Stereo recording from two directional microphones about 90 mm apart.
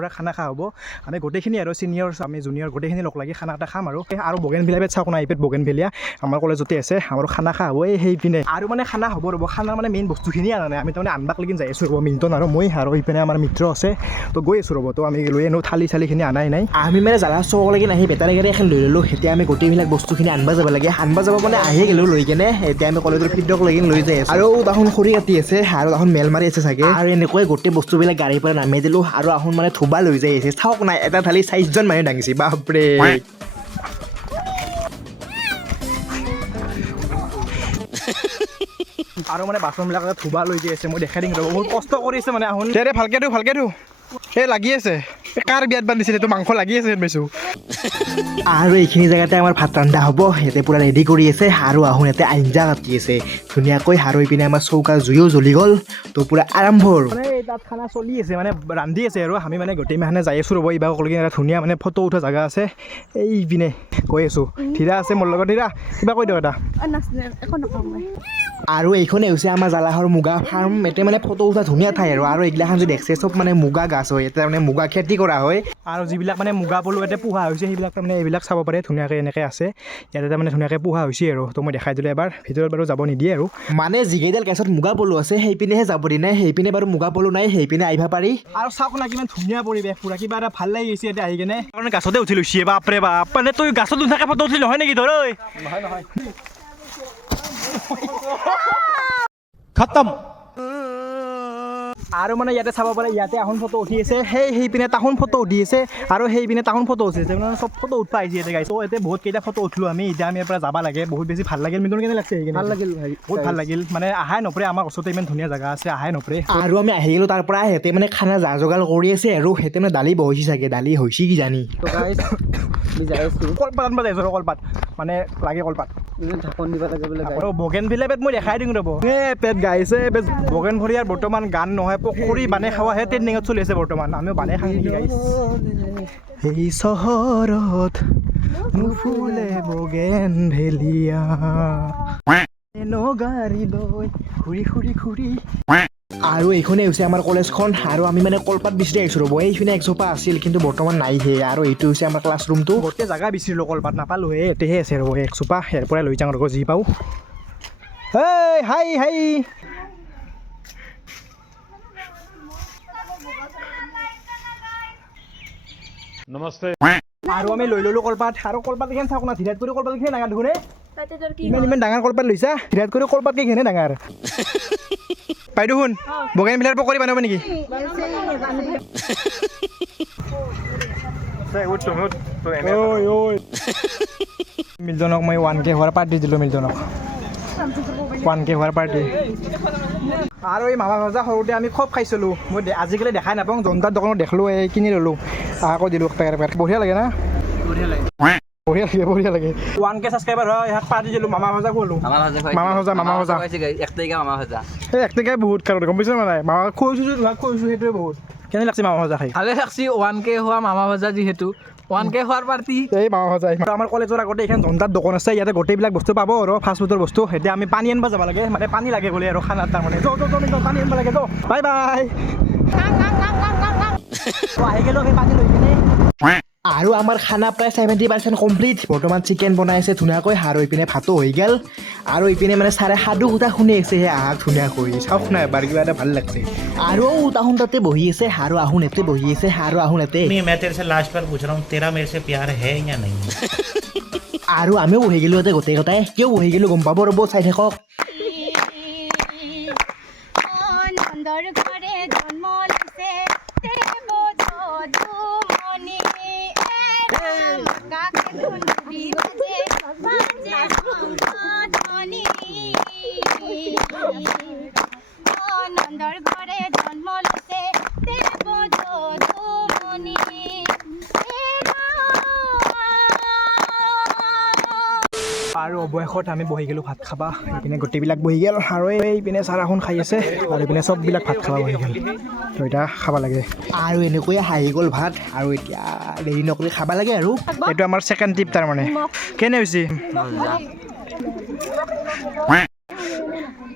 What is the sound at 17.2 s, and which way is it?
Speech, 55° right (ahead or behind).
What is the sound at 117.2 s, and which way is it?
Speech, 30° right (ahead or behind).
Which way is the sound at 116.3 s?
60° right (ahead or behind).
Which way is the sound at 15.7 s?
10° right (ahead or behind).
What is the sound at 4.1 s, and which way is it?
Speech, 5° right (ahead or behind).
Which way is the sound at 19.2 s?
55° right (ahead or behind).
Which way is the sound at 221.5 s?
20° right (ahead or behind).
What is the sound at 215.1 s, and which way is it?
Speech, 5° left (ahead or behind).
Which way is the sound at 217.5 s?
5° left (ahead or behind).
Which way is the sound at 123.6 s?
25° right (ahead or behind).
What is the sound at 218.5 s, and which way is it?
Speech, 25° right (ahead or behind).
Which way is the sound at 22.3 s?
55° right (ahead or behind).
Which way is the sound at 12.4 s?
40° left (ahead or behind).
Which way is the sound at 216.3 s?
35° left (ahead or behind).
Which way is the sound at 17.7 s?
40° right (ahead or behind).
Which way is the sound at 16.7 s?
35° right (ahead or behind).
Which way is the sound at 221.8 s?
Centre (ahead or behind).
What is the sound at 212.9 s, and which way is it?
Speech, 10° right (ahead or behind).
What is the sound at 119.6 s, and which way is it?
Speech, 50° right (ahead or behind).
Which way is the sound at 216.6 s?
20° left (ahead or behind).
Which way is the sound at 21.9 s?
75° right (ahead or behind).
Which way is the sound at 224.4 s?
Centre (ahead or behind).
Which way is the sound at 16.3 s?
15° left (ahead or behind).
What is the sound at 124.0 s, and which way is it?
Speech, 10° right (ahead or behind).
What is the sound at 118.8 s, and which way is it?
Speech, 55° right (ahead or behind).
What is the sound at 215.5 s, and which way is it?
Speech, 25° left (ahead or behind).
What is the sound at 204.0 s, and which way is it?
Speech, 15° left (ahead or behind).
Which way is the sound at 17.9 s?
60° right (ahead or behind).